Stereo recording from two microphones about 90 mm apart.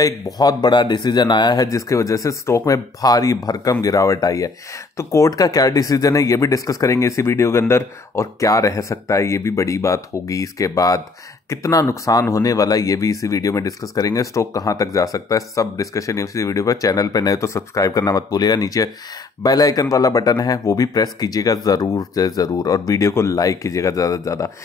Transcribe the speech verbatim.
एक बहुत बड़ा डिसीजन आया है जिसकी वजह से स्टॉक में भारी भरकम गिरावट आई है। तो कोर्ट का क्या डिसीजन है ये भी डिस्कस करेंगे इसी वीडियो के अंदर, और क्या रह सकता है ये भी बड़ी बात होगी। इसके बाद कितना नुकसान होने वाला है ये भी इसी वीडियो में डिस्कस करेंगे। स्टॉक कहां तक जा सकता है सब डिस्कशन इसी वीडियो पर। चैनल पर नए तो सब्सक्राइब करना मत भूलिएगा, नीचे बेल आइकन वाला बटन है वो भी प्रेस कीजिएगा जरूर से जरूर, और वीडियो को लाइक कीजिएगा ज्यादा से ज्यादा।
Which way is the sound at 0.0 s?
45° left (ahead or behind).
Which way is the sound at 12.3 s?
40° left (ahead or behind).